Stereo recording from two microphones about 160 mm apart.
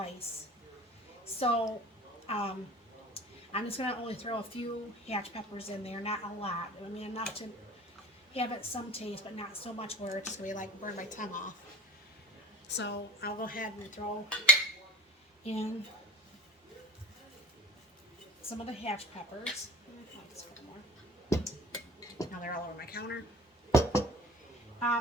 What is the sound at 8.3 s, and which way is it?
A woman's voice, 40° left (ahead or behind).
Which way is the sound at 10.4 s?
50° left (ahead or behind).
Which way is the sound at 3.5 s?
35° left (ahead or behind).